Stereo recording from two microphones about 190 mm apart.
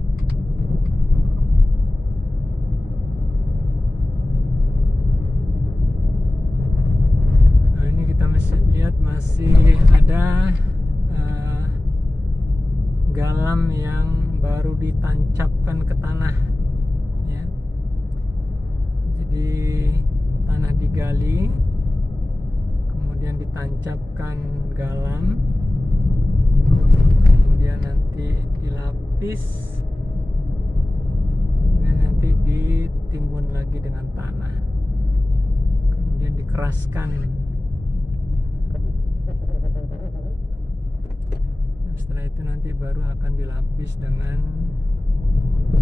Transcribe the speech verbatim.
Nah, ini kita masih lihat masih ada uh, galam yang baru ditancapkan ke tanah ya. Jadi tanah digali, kemudian ditancapkan galam, kemudian nanti dilapis, kemudian nanti ditimbun lagi dengan tanah, kemudian dikeraskan. Setelah itu nanti baru akan dilapis dengan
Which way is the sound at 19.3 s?
15° right (ahead or behind).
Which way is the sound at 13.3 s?
15° right (ahead or behind).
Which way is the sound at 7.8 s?
15° right (ahead or behind).